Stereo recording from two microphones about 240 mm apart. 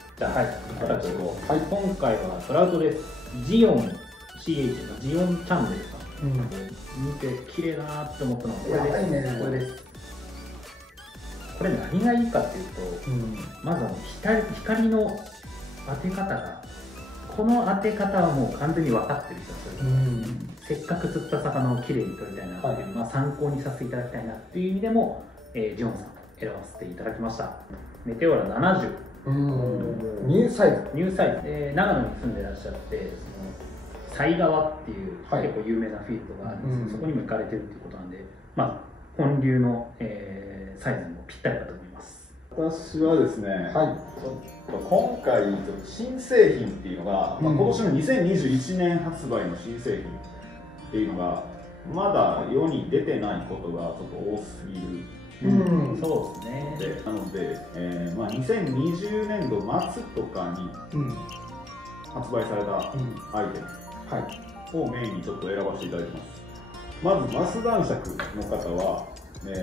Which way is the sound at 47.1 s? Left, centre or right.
Centre.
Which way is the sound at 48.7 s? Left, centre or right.
Centre.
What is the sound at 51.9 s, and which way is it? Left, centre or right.
A man's voice, centre.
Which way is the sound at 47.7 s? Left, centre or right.
Centre.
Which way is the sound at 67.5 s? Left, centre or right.
Centre.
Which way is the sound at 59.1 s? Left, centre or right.
Centre.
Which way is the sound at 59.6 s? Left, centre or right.
Centre.